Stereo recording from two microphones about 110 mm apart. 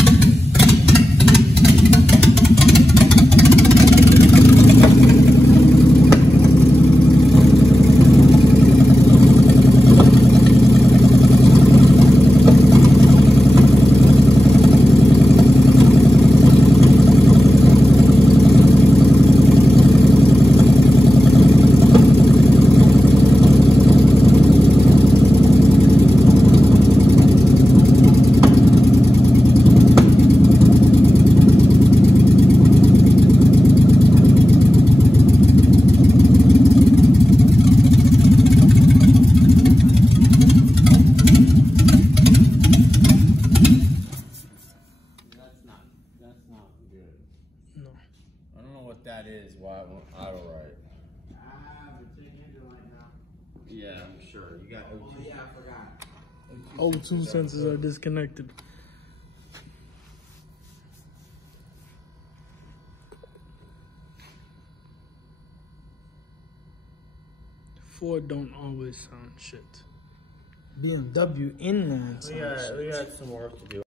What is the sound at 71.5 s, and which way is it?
Speech, 15° left (ahead or behind).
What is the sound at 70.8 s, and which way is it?
A man's voice, 35° left (ahead or behind).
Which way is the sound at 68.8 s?
10° right (ahead or behind).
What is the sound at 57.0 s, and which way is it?
Speech, 40° left (ahead or behind).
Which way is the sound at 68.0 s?
Centre (ahead or behind).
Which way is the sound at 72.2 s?
30° left (ahead or behind).